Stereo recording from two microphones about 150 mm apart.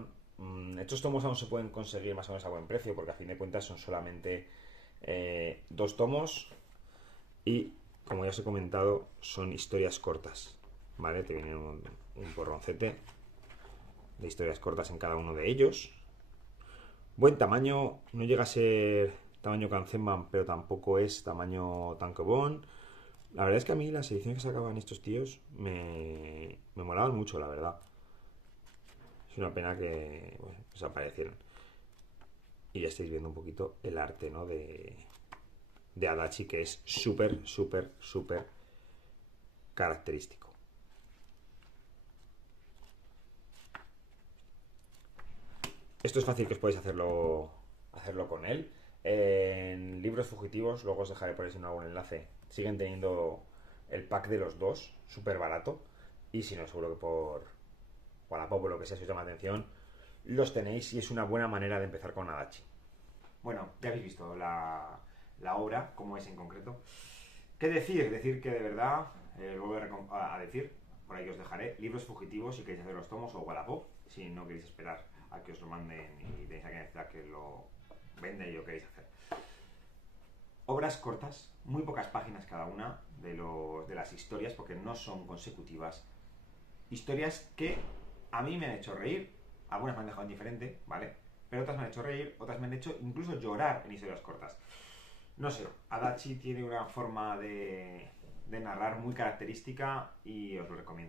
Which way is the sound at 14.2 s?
35° right (ahead or behind).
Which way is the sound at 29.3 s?
40° right (ahead or behind).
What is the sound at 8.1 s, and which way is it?
Speech, 40° right (ahead or behind).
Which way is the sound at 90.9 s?
5° right (ahead or behind).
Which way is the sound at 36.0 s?
35° right (ahead or behind).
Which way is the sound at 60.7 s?
25° right (ahead or behind).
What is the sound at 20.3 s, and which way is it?
Speech, 35° right (ahead or behind).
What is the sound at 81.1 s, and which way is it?
Speech, 5° left (ahead or behind).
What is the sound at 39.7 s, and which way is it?
Speech, 30° right (ahead or behind).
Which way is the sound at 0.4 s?
30° right (ahead or behind).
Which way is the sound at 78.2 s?
Centre (ahead or behind).